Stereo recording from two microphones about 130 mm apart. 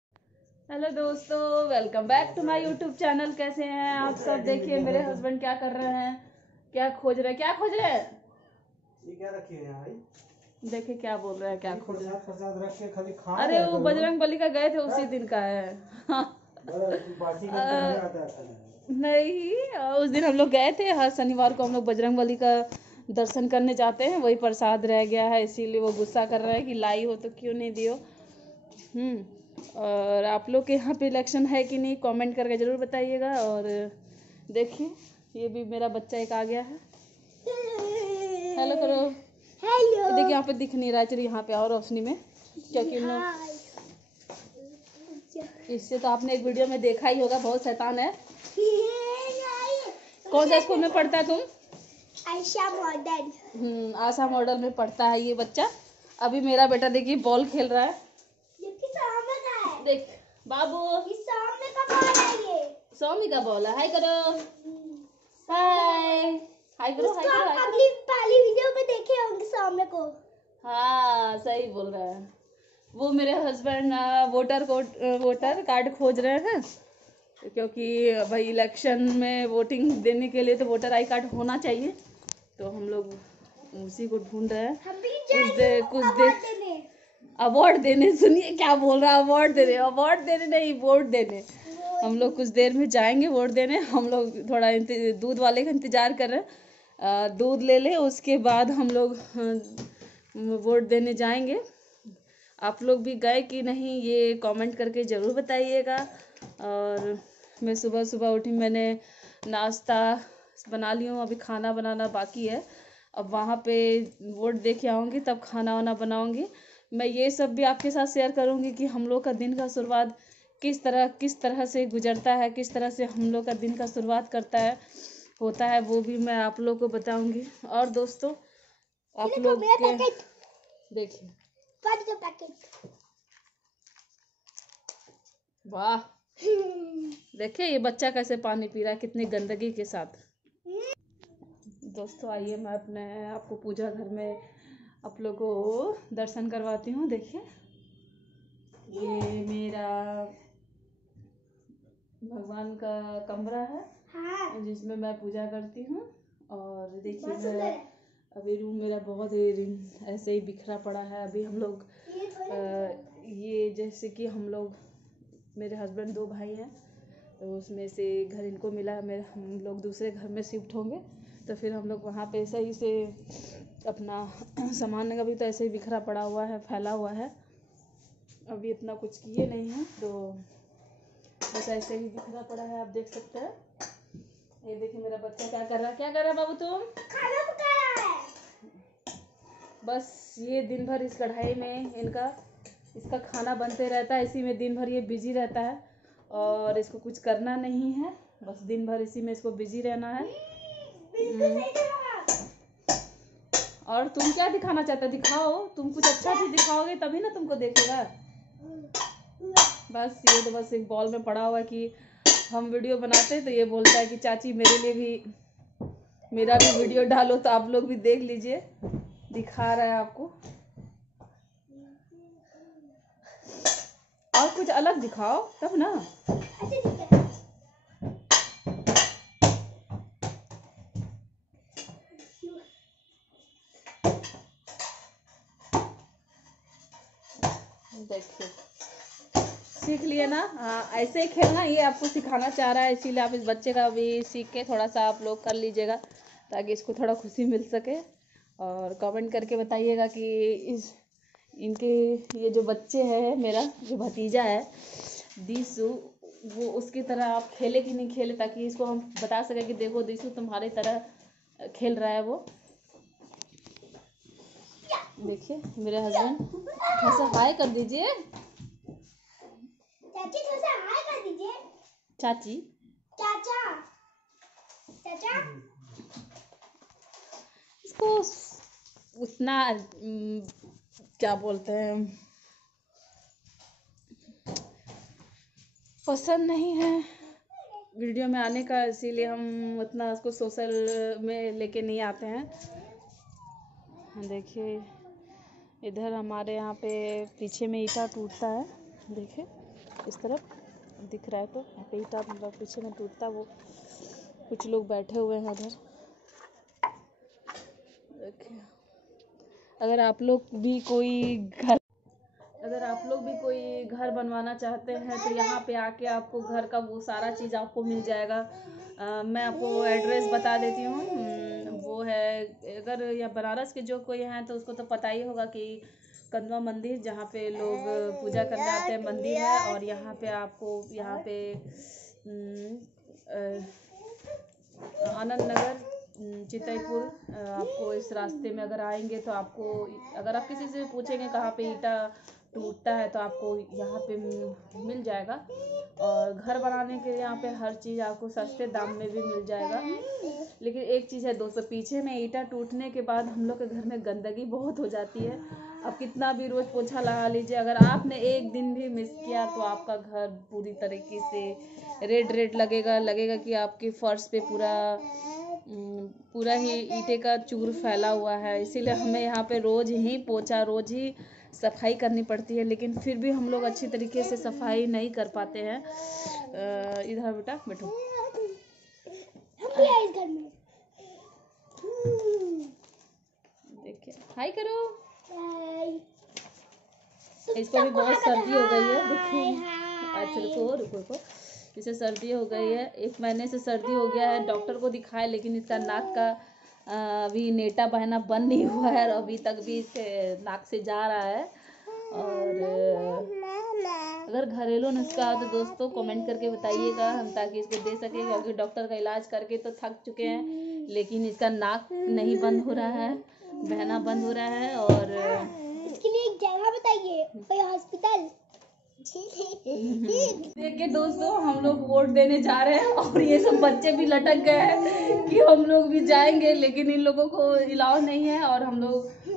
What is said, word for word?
Hello दोस्तों, welcome back to my YouTube channel. कैसे हैं आप सब? देखिए मेरे हस्बैंड क्या कर रहे हैं, क्या खोज रहे हैं क्या खोज रहे हैं ये क्या रखे हैं भाई? देखिए क्या बोल रहे हैं, क्या खोज रहे हैं। खाली खा अरे वो बजरंग बली का गए थे उसी दिन का है। नहीं, उस दिन हम लोग गए थे। हर शनिवार को हम लोग बजरंग बली का दर्शन करने जाते हैं, वही प्रसाद रह गया है, इसीलिए वो गुस्सा कर रहा है कि लाई हो तो क्यों नहीं दियो। हम्म और आप लोग के यहाँ पे इलेक्शन है कि नहीं, कमेंट करके ज़रूर बताइएगा। और देखिए ये भी मेरा बच्चा एक आ गया है। हेलो करो। हेलो। देखिए यहाँ पे दिख नहीं रहा है, चलिए यहाँ पे आओ रोशनी में, क्योंकि इससे तो आपने एक वीडियो में देखा ही होगा, बहुत शैतान है। कौन सा स्कूल में पढ़ता है तुम? आशा मॉडल। हम्म आशा मॉडल में पढ़ता है ये बच्चा। अभी मेरा बेटा देखिए बॉल खेल रहा है। देख बाबू, सौमी का बॉल है ये। सौमी का बॉल है। हाय करो। हाय हाय करो। हाय करो। अगली पहली वीडियो में देखे होंगे सौमी को। हाँ सही बोल रहा है। वो मेरे husband voter code voter card खोज रहे हैं, क्योंकि भाई इलेक्शन में वोटिंग देने के लिए तो वोटर आई कार्ड होना चाहिए, तो हम लोग उसी को ढूंढ रहे हैं। कुछ देर कुछ देर अवार्ड देने, सुनिए क्या बोल रहा है, अवार्ड देने अवार्ड देने नहीं वोट देने। हम लोग कुछ देर में जाएंगे वोट देने। हम लोग थोड़ा दूध वाले का इंतज़ार कर रहे हैं, दूध ले ले उसके बाद हम लोग वोट देने जाएंगे। आप लोग भी गए कि नहीं ये कमेंट करके ज़रूर बताइएगा। और मैं सुबह सुबह उठी, मैंने नाश्ता बना ली हूँ, अभी खाना बनाना बाकी है। अब वहाँ पे वोट दे के आऊँगी तब खाना वाना बनाऊँगी। मैं ये सब भी आपके साथ शेयर करूँगी कि हम लोग का दिन का शुरुआत किस तरह किस तरह से गुजरता है, किस तरह से हम लोग का दिन का शुरुआत करता है होता है, वो भी मैं आप लोग को बताऊँगी। और दोस्तों आप लोग देखिए, वाह देखिए ये बच्चा कैसे पानी पी रहा है, कितनी गंदगी के साथ। दोस्तों आइए मैं अपने आपको पूजा घर में आप लोगों को दर्शन करवाती हूँ। देखिए ये मेरा भगवान का कमरा है, हाँ। जिसमें मैं पूजा करती हूँ। और देखिए मैं अभी रूम मेरा बहुत ही ऐसे ही बिखरा पड़ा है। अभी हम लोग ये, ये जैसे कि हम लोग मेरे हस्बैंड दो भाई हैं, तो उसमें से घर इनको मिला है, मेरे हम लोग दूसरे घर में शिफ्ट होंगे, तो फिर हम लोग वहाँ पे सही से अपना सामान का भी तो ऐसे ही बिखरा पड़ा हुआ है, फैला हुआ है। अभी इतना कुछ किए नहीं है, तो बस ऐसे ही बिखरा पड़ा है, आप देख सकते हैं। ये देखिए मेरा बच्चा क्या कर रहा है। क्या कर रहा है बाबू तुम? खाना पका रहा है। बस ये दिन भर इस कढ़ाई में इनका इसका खाना बनते रहता है, इसी में दिन भर ये बिजी रहता है और इसको कुछ करना नहीं है, बस दिन भर इसी में इसको बिजी रहना है। और तुम क्या दिखाना चाहते हो? दिखाओ, तुम कुछ अच्छा भी दिखाओगे तभी ना तुमको देखेगा। बस ये तो बस एक बॉल में पड़ा हुआ है कि हम वीडियो बनाते हैं, तो ये बोलता है कि चाची मेरे लिए भी मेरा भी वीडियो डालो, तो आप लोग भी देख लीजिए। दिखा रहा है आपको, और कुछ अलग दिखाओ तब ना। देखिए सीख लिए ना। हाँ, ऐसे ही खेलना ये आपको सिखाना चाह रहा है, इसीलिए आप इस बच्चे का भी सीख के थोड़ा सा आप लोग कर लीजिएगा ताकि इसको थोड़ा खुशी मिल सके। और कमेंट करके बताइएगा कि इस इनके ये जो बच्चे हैं, मेरा जो भतीजा है दीसू, वो उसकी तरह आप खेले कि नहीं खेले, ताकि इसको हम बता सकें कि देखो दीसू तुम्हारी तरह खेल रहा है वो। देखिए मेरे हस्बैंड, थोड़ा सा हाय कर दीजिए चाची, थोड़ा सा हाय कर दीजिए चाची, चाचा चाचा। इसको उतना क्या बोलते हैं, पसंद नहीं है वीडियो में आने का, इसीलिए हम उतना उसको सोशल में लेके नहीं आते हैं। देखिए इधर हमारे यहाँ पे पीछे में ईंटा टूटता है, देखिए इस तरफ दिख रहा है तो यहाँ पे ईंटा पीछे में टूटता, वो कुछ लोग बैठे हुए हैं उधर। देखिए अगर आप लोग भी कोई घर अगर आप लोग भी कोई घर बनवाना चाहते हैं तो यहाँ पे आके आपको घर का वो सारा चीज़ आपको मिल जाएगा। आ, मैं आपको एड्रेस बता देती हूँ, वो है, अगर या बनारस के जो कोई हैं तो उसको तो पता ही होगा कि कंदवा मंदिर, जहाँ पे लोग पूजा करने आते हैं, मंदिर है। और यहाँ पे आपको यहाँ पे आनंद नगर चितईपुर, आपको इस रास्ते में अगर आएंगे तो आपको, अगर आप किसी से पूछेंगे कहाँ पे ईंटा टूटता है तो आपको यहाँ पे मिल जाएगा। और घर बनाने के यहाँ पे हर चीज़ आपको सस्ते दाम में भी मिल जाएगा। लेकिन एक चीज़ है दोस्तों, पीछे में ईंटा टूटने के बाद हम लोग के घर में गंदगी बहुत हो जाती है। आप कितना भी रोज़ पोछा लगा लीजिए, अगर आपने एक दिन भी मिस किया तो आपका घर पूरी तरीके से रेड रेड लगेगा लगेगा कि आपके फर्श पे पूरा पूरा ही ईंटे का चूर फैला हुआ है। इसीलिए हमें यहाँ पे रोज़ ही पोछा, रोज़ ही सफाई करनी पड़ती है। लेकिन फिर भी हम लोग अच्छी तरीके से सफाई नहीं कर पाते हैं। इधर बेटा बैठो, देखिए हाय करो। इसको भी बहुत सर्दी हो गई है, देखो। अच्छा रुको रुको रुको इसे सर्दी हो गई है, एक महीने से सर्दी हो गया है। डॉक्टर को दिखाए लेकिन इसका नाक का अभी नेटा बहना बंद नहीं हुआ है, और अभी तक भी इसे नाक से जा रहा है। और अगर घरेलू नुस्खा है तो दोस्तों कमेंट करके बताइएगा हम, ताकि इसको दे सकें, क्योंकि डॉक्टर का इलाज करके तो थक चुके हैं, लेकिन इसका नाक नहीं बंद हो रहा है, बहना बंद हो रहा है। और इसके लिए एक जगह बताइए, कोई हॉस्पिटल। देखिए दोस्तों हम लोग वोट देने जा रहे हैं और ये सब बच्चे भी लटक गए हैं कि हम लोग भी जाएंगे, लेकिन इन लोगों को अलाउ नहीं है। और हम लोग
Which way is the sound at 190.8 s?
25° left (ahead or behind).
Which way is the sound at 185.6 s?
45° left (ahead or behind).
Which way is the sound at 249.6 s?
25° right (ahead or behind).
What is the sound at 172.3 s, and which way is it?
A woman's voice, 5° left (ahead or behind).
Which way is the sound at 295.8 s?
Centre (ahead or behind).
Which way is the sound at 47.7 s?
20° left (ahead or behind).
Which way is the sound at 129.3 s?
90° right.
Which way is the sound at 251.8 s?
20° right (ahead or behind).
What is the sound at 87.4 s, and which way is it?
Speech, 10° left (ahead or behind).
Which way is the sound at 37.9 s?
15° right (ahead or behind).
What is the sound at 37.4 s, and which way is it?
Child singing, 30° right (ahead or behind).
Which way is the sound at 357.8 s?
10° left (ahead or behind).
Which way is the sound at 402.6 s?
5° right (ahead or behind).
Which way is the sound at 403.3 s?
20° left (ahead or behind).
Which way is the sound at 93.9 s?
15° left (ahead or behind).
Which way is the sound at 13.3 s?
15° left (ahead or behind).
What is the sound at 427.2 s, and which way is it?
Speech, 15° right (ahead or behind).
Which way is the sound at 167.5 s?
10° left (ahead or behind).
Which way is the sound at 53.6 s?
30° left (ahead or behind).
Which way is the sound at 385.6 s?
25° right (ahead or behind).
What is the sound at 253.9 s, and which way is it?
A woman's voice, 20° left (ahead or behind).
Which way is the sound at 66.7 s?
20° right (ahead or behind).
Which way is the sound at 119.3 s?
10° left (ahead or behind).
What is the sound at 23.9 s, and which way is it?
A woman's voice, 15° left (ahead or behind).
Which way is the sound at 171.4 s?
20° left (ahead or behind).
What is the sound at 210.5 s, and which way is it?
A woman's voice, 10° left (ahead or behind).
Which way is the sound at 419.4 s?
50° left (ahead or behind).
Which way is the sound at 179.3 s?
20° left (ahead or behind).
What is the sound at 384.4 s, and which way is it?
A woman's voice, 5° left (ahead or behind).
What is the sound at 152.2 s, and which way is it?
Speech, 40° left (ahead or behind).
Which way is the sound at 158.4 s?
45° left (ahead or behind).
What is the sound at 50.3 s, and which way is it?
A woman's voice, 5° left (ahead or behind).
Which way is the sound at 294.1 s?
5° left (ahead or behind).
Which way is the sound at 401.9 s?
15° left (ahead or behind).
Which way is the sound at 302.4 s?
35° left (ahead or behind).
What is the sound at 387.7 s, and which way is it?
A woman's voice, 45° right (ahead or behind).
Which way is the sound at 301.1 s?
50° left (ahead or behind).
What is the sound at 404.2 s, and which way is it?
A woman's voice, centre (ahead or behind).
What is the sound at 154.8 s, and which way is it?
A woman's voice, 20° left (ahead or behind).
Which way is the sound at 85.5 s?
10° left (ahead or behind).